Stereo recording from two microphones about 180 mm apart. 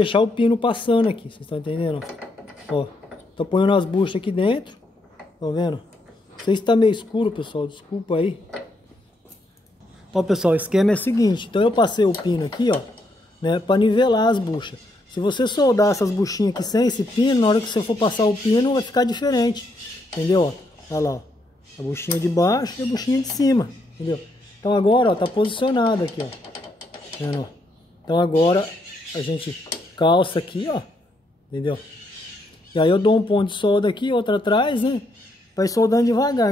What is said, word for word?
deixar o pino passando aqui, vocês estão entendendo? Ó, tô ponhando as buchas aqui dentro, estão vendo? Não sei se tá meio escuro, pessoal, desculpa aí. Ó, pessoal, o esquema é o seguinte, então eu passei o pino aqui, ó, né, para nivelar as buchas. Se você soldar essas buchinhas aqui sem esse pino, na hora que você for passar o pino vai ficar diferente, entendeu? Ó, olha lá, ó, a buchinha de baixo e a buchinha de cima, entendeu? Então agora, ó, tá posicionado aqui, ó, vendo? Então agora a gente calça aqui, ó, entendeu? E aí eu dou um ponto de solda aqui, outro atrás, né? Vai soldando devagar.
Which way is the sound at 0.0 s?
25° left (ahead or behind).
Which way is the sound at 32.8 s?
25° left (ahead or behind).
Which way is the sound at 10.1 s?
Centre (ahead or behind).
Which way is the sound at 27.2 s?
20° left (ahead or behind).